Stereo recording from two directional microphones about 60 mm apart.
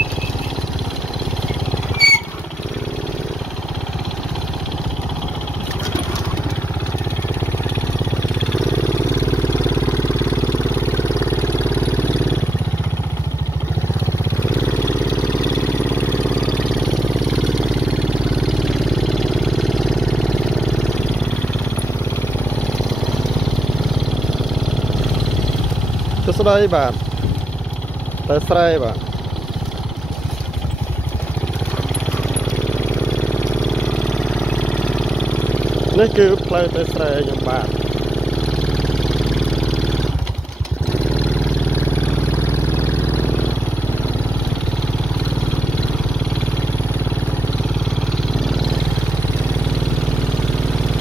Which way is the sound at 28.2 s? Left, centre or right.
Right.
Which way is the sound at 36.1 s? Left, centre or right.
Centre.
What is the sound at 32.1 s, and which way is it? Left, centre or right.
Vehicle, left.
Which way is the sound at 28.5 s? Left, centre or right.
Centre.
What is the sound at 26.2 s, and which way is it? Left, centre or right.
Speech, centre.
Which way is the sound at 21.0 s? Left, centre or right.
Centre.